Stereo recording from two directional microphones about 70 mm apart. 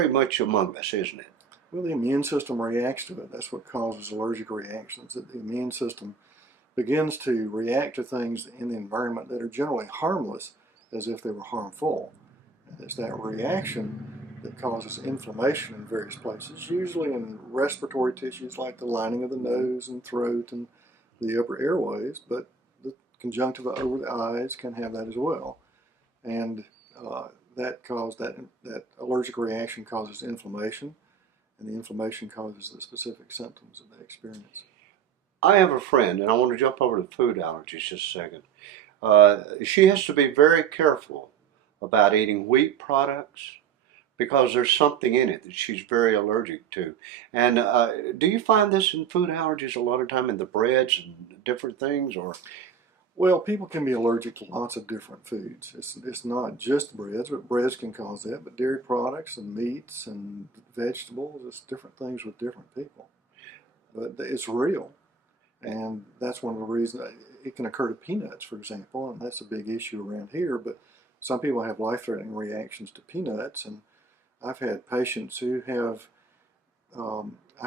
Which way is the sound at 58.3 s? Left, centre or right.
Right.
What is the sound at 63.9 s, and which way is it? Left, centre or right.
Speech, right.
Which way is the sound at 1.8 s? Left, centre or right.
Right.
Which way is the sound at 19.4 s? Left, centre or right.
Right.